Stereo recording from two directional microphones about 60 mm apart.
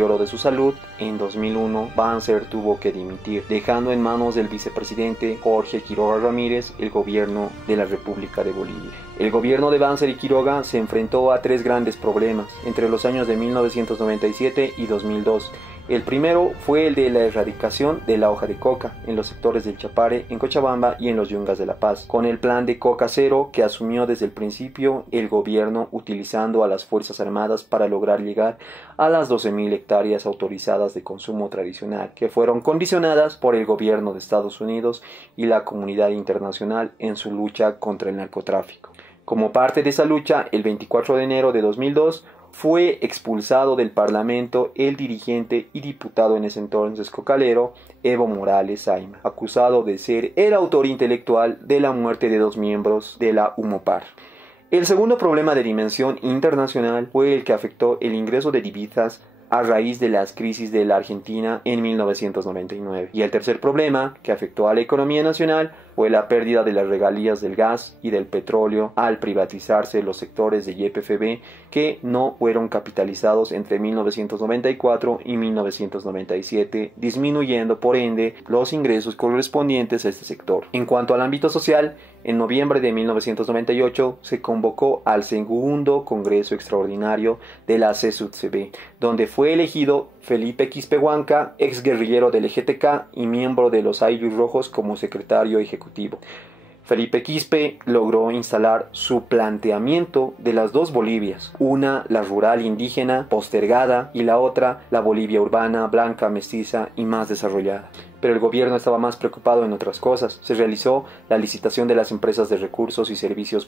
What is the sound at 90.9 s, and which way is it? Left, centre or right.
Speech, right.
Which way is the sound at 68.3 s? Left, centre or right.
Right.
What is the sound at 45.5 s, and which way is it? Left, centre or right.
Speech, right.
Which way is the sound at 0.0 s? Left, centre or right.
Right.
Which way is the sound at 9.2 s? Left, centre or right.
Right.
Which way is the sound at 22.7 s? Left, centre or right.
Right.